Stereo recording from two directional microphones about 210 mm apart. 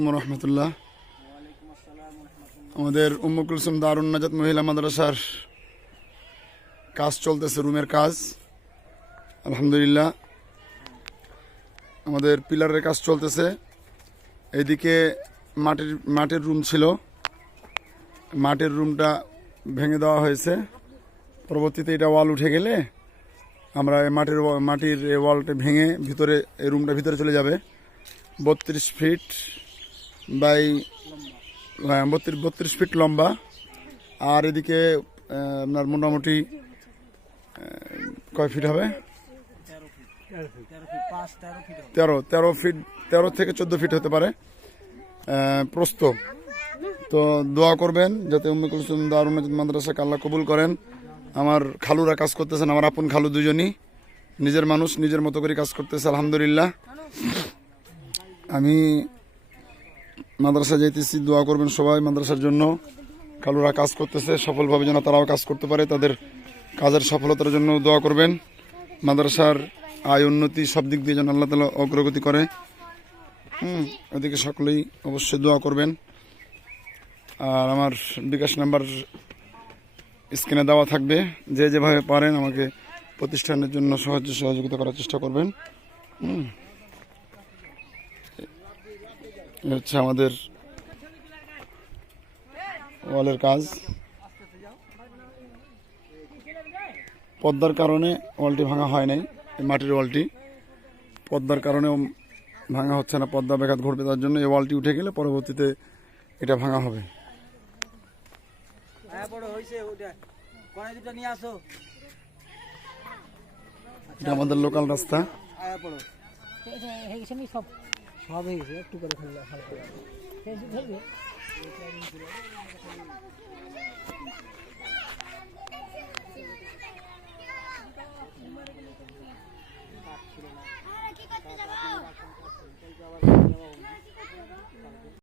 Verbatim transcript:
রহমতুল্লাহ। আমাদের উম্মে কুলসুম দারুন নাজাত মহিলা মাদ্রাসার কাজ চলতেছে, রুমের কাজ আলহামদুলিল্লাহ। আমাদের পিলারের কাজ চলতেছে। এইদিকে মাটির মাটির রুম ছিল, মাটির রুমটা ভেঙে দেওয়া হয়েছে। পরবর্তীতে এটা ওয়াল উঠে গেলে আমরা মাটির মাটির এই ওয়ালটা ভেঙে ভিতরে এই রুমটা ভিতরে চলে যাবে। বত্রিশ ফিট বাই বত্রিশ বত্রিশ ফিট লম্বা। আর এদিকে আপনার মোটামুটি কয় ফিট হবে? তেরো তেরো ফিট তেরো থেকে চোদ্দ ফিট হতে পারে প্রস্থ। তো দোয়া করবেন যাতে উম্মে কুলসুম দারুন নাজাত মাদ্রাসাকে আল্লাহ কবুল করেন। আমার খালুরা কাজ করতেছেন, আমার আপন খালু দুজনই, নিজের মানুষ নিজের মতো করে কাজ করতেছে আলহামদুলিল্লাহ। আমি মাদ্রাসা যাইতেছি, দোয়া করবেন সবাই মাদ্রাসার জন্য। খালুরা কাজ করতেছে সফলভাবে, যেন তারাও কাজ করতে পারে। তাদের কাজের সফলতার জন্য দোয়া করবেন। মাদ্রাসার আয় উন্নতি সব দিক দিয়ে যেন আল্লাহ তাআলা অগ্রগতি করে। হুম ওদিকে সকলেই অবশ্যই দোয়া করবেন। আর আমার বিকাশ নাম্বার স্ক্রিনে দেওয়া থাকবে, যে যেভাবে পারেন আমাকে প্রতিষ্ঠানের জন্য সাহায্য সহযোগিতা করার চেষ্টা করবেন। হুম হচ্ছে আমাদের ওয়ালের কাজ। পদ্মার কারণে ওয়ালটি ভাঙা হয় নাই, মাটির ওয়ালটি পদ্মার কারণেও ভাঙা হচ্ছে না। পদ্মা ব্যাঘাত ঘটবে, তার জন্য এই ওয়ালটি উঠে গেলে পরবর্তীতে এটা ভাঙা হবে। এটা আমাদের লোকাল রাস্তা।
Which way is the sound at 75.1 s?
30° left (ahead or behind).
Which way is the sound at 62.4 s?
10° left (ahead or behind).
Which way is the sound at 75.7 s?
20° left (ahead or behind).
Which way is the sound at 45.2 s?
5° left (ahead or behind).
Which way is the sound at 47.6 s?
Centre (ahead or behind).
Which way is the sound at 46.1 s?
25° left (ahead or behind).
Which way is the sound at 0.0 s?
Centre (ahead or behind).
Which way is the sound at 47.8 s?
20° right (ahead or behind).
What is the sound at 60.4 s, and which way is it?
A man's voice, 20° right (ahead or behind).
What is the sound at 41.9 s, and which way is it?
Speech, 5° left (ahead or behind).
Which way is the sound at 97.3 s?
15° right (ahead or behind).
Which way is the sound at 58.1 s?
15° right (ahead or behind).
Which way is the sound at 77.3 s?
10° left (ahead or behind).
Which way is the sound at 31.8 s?
10° left (ahead or behind).